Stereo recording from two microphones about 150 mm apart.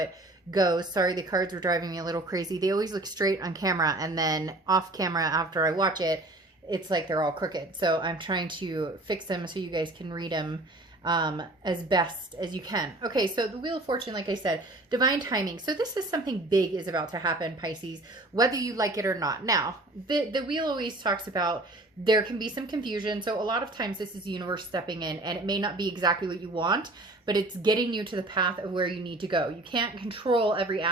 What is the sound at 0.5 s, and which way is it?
A woman's voice, 25° right (ahead or behind).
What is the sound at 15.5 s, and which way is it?
Speech, 25° right (ahead or behind).